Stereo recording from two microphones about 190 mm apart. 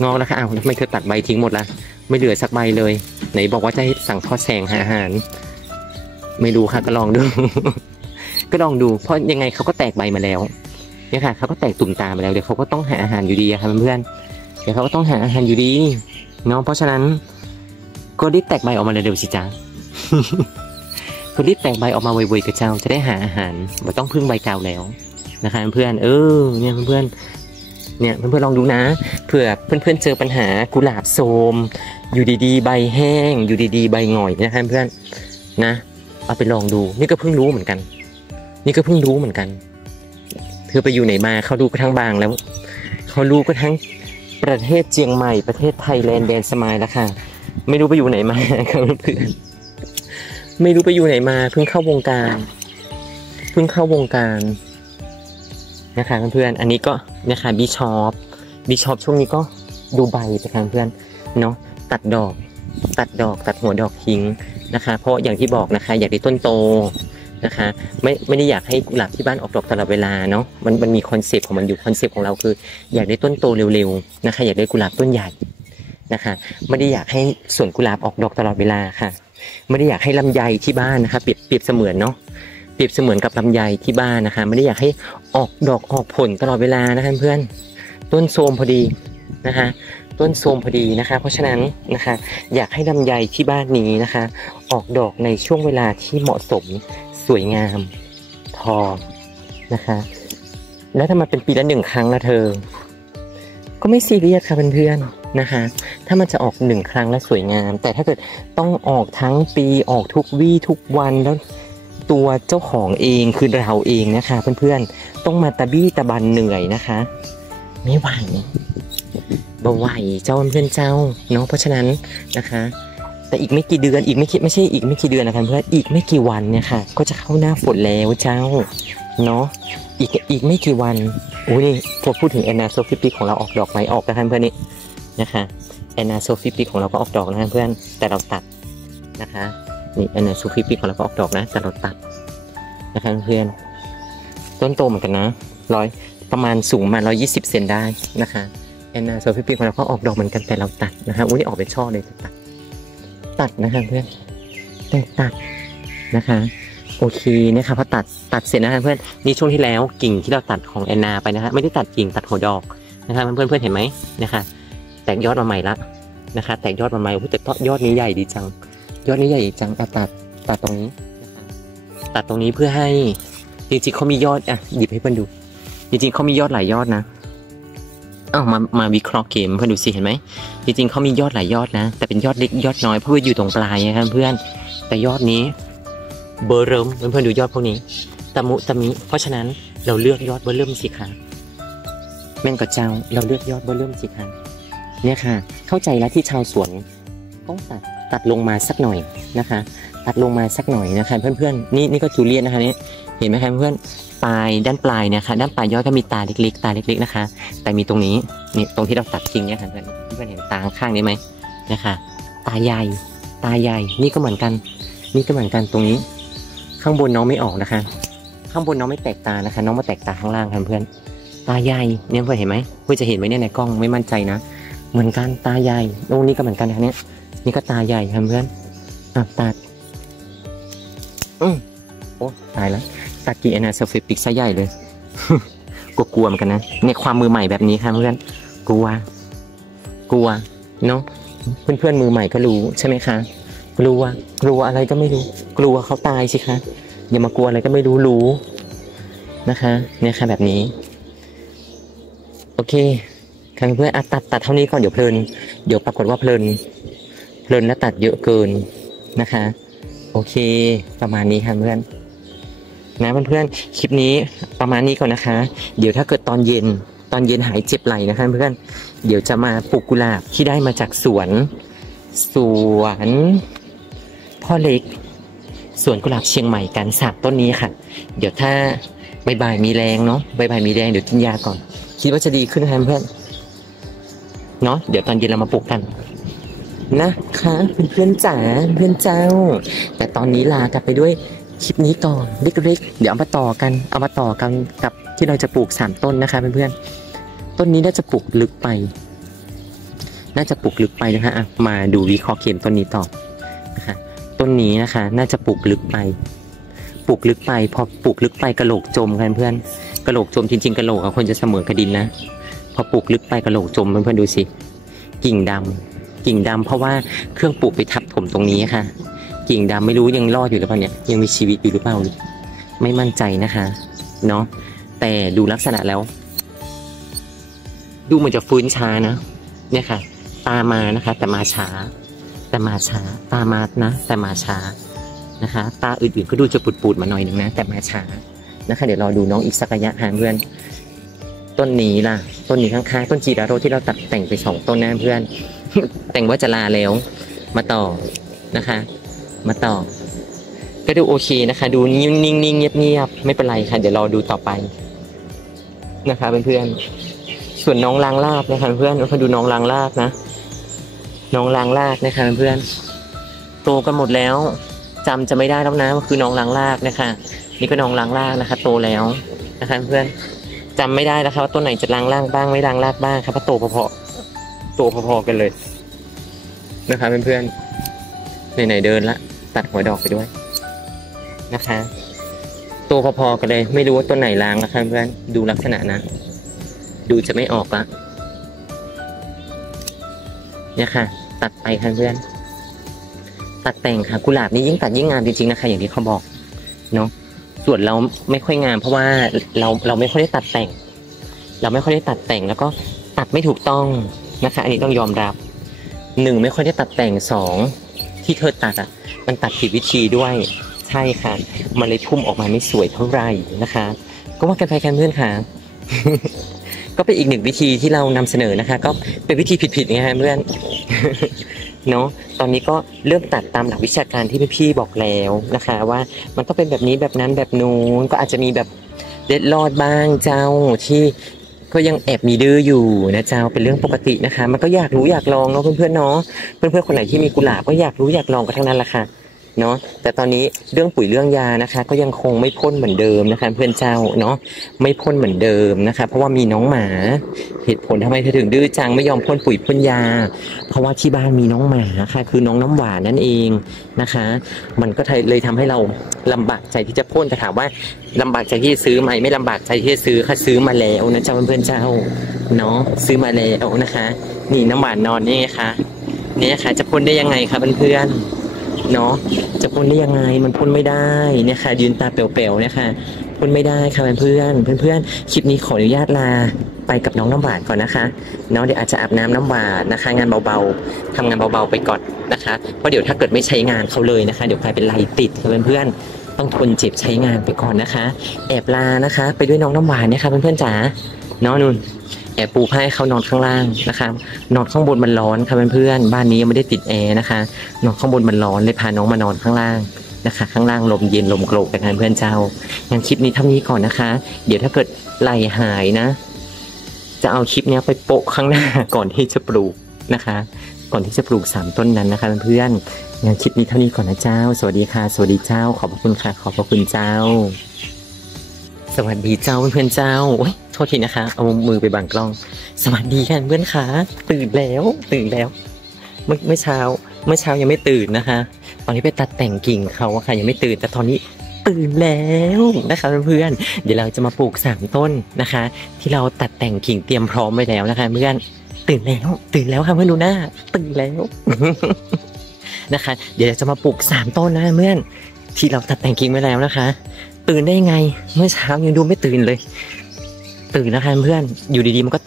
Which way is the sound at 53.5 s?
Centre (ahead or behind).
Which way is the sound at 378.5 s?
Centre (ahead or behind).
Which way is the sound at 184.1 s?
Centre (ahead or behind).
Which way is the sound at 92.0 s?
5° right (ahead or behind).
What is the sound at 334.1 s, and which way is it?
Speech, 5° left (ahead or behind).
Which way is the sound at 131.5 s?
10° right (ahead or behind).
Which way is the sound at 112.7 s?
Centre (ahead or behind).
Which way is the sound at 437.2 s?
10° right (ahead or behind).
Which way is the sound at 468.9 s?
15° left (ahead or behind).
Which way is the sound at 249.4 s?
5° right (ahead or behind).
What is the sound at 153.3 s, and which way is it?
Speech, 20° right (ahead or behind).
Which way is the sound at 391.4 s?
10° right (ahead or behind).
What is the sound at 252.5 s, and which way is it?
Speech, centre (ahead or behind).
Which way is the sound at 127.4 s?
5° right (ahead or behind).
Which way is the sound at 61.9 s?
5° right (ahead or behind).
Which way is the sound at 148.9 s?
20° right (ahead or behind).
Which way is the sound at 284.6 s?
10° right (ahead or behind).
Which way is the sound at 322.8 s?
15° right (ahead or behind).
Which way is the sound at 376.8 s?
Centre (ahead or behind).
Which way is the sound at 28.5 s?
Centre (ahead or behind).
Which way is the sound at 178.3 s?
10° right (ahead or behind).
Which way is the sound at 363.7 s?
Centre (ahead or behind).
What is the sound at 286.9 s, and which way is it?
A woman's voice, 15° right (ahead or behind).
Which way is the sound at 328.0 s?
10° right (ahead or behind).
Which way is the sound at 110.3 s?
20° right (ahead or behind).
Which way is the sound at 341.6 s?
5° right (ahead or behind).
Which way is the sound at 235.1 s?
10° right (ahead or behind).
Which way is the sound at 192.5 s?
15° right (ahead or behind).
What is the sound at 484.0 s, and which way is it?
Speech, 30° left (ahead or behind).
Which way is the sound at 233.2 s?
10° right (ahead or behind).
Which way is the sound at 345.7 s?
Centre (ahead or behind).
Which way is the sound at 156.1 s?
5° right (ahead or behind).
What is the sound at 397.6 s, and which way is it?
Speech, 10° right (ahead or behind).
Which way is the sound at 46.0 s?
15° right (ahead or behind).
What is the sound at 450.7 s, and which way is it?
Speech, 35° left (ahead or behind).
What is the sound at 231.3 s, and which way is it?
Speech, 15° right (ahead or behind).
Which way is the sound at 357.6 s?
Centre (ahead or behind).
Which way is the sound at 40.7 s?
Centre (ahead or behind).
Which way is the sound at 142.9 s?
25° right (ahead or behind).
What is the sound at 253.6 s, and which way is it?
Speech, centre (ahead or behind).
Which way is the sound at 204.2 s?
Centre (ahead or behind).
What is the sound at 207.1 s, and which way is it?
Speech, 5° right (ahead or behind).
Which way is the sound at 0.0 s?
5° right (ahead or behind).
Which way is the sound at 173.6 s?
10° right (ahead or behind).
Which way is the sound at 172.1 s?
Centre (ahead or behind).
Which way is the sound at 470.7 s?
20° left (ahead or behind).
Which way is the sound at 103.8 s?
10° right (ahead or behind).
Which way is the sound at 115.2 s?
10° right (ahead or behind).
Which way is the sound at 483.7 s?
20° left (ahead or behind).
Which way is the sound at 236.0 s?
5° right (ahead or behind).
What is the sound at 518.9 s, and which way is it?
Speech, 10° left (ahead or behind).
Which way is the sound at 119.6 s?
Centre (ahead or behind).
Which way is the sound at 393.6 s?
5° right (ahead or behind).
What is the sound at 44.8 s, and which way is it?
Speech, 20° right (ahead or behind).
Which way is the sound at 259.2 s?
20° right (ahead or behind).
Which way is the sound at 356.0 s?
10° right (ahead or behind).